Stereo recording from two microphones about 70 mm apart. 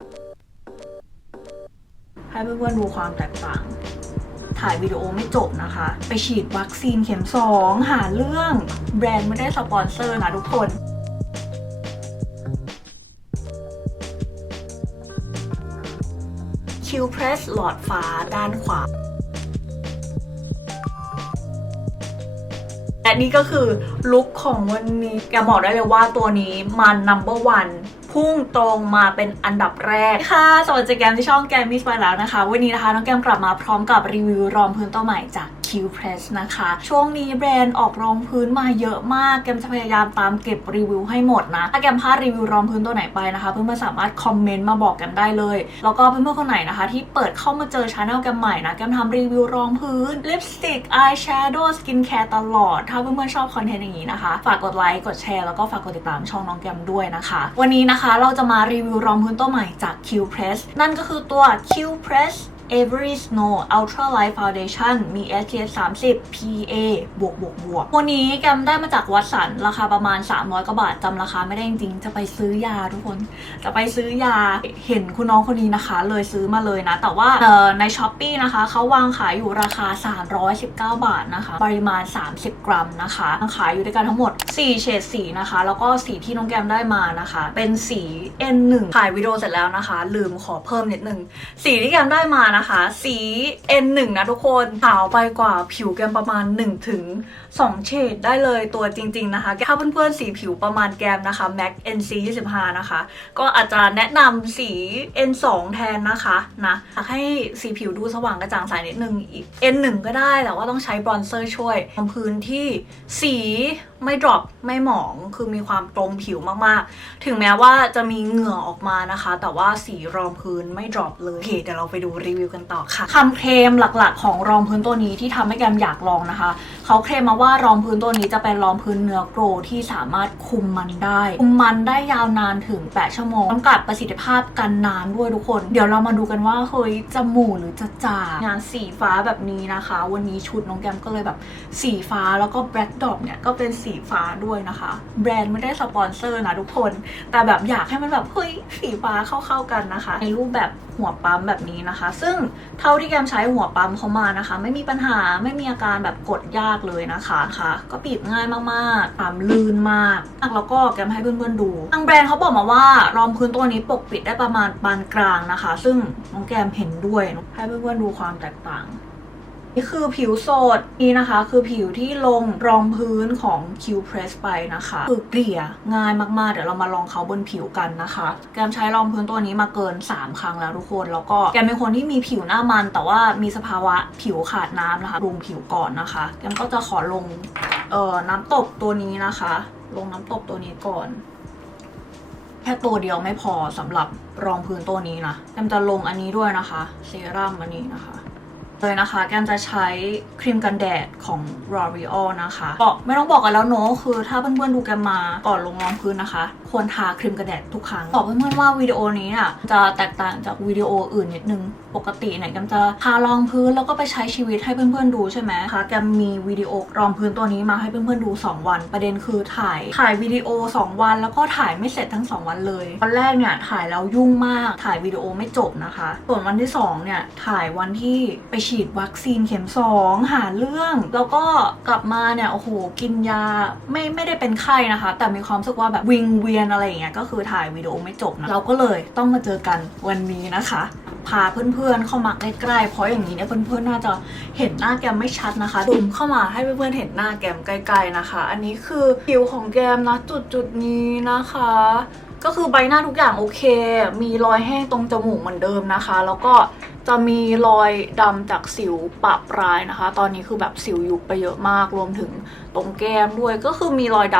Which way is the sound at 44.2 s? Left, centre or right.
Centre.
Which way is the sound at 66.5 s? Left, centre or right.
Centre.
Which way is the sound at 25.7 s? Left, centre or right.
Left.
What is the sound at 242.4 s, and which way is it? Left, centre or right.
A woman's voice, centre.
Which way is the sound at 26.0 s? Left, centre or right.
Centre.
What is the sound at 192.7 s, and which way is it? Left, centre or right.
Speech, centre.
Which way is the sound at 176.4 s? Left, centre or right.
Centre.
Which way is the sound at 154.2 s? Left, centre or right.
Centre.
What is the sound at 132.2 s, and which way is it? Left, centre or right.
A woman's voice, centre.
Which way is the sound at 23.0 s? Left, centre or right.
Centre.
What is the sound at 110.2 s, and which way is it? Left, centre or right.
A woman's voice, centre.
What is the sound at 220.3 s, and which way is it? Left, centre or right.
A woman's voice, centre.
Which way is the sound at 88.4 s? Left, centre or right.
Centre.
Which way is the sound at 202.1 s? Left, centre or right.
Centre.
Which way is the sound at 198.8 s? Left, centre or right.
Centre.